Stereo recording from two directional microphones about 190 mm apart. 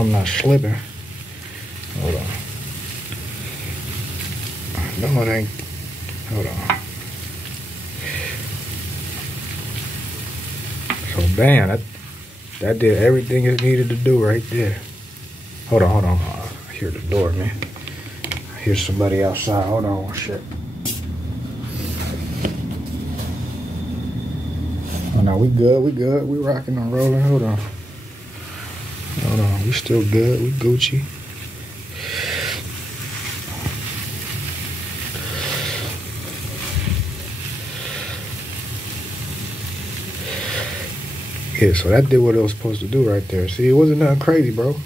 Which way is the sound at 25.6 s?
25° right (ahead or behind).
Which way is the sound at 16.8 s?
10° right (ahead or behind).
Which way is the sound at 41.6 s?
5° left (ahead or behind).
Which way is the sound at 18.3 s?
Centre (ahead or behind).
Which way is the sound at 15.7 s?
Centre (ahead or behind).